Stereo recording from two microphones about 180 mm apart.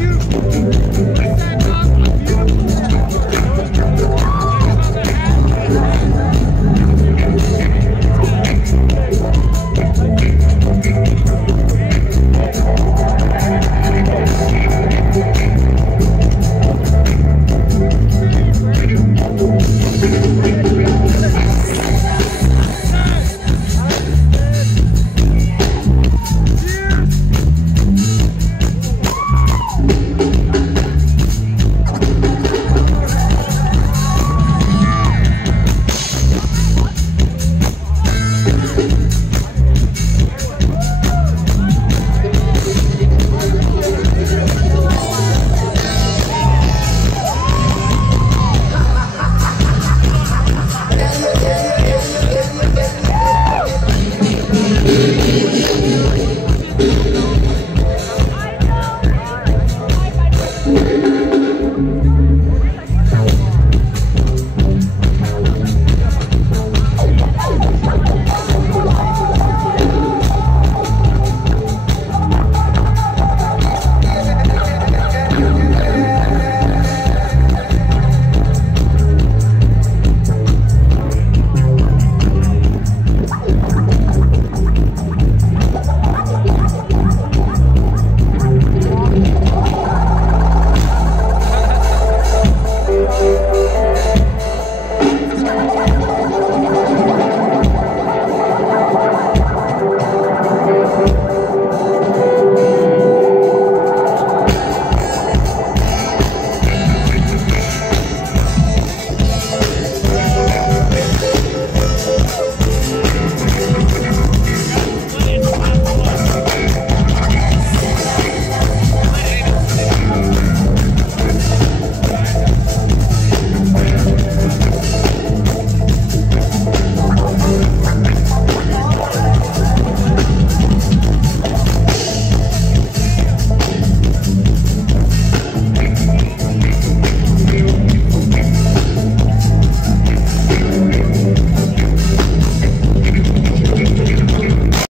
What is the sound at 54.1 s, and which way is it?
Music, 65° right (ahead or behind).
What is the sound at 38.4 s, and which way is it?
Music, 60° right (ahead or behind).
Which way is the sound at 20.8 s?
55° right (ahead or behind).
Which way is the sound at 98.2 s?
65° right (ahead or behind).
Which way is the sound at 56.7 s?
70° right (ahead or behind).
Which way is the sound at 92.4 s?
60° right (ahead or behind).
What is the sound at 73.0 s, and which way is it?
Music, 70° right (ahead or behind).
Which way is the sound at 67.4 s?
70° right (ahead or behind).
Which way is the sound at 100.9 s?
65° right (ahead or behind).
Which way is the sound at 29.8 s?
55° right (ahead or behind).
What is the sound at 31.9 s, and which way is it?
Music, 55° right (ahead or behind).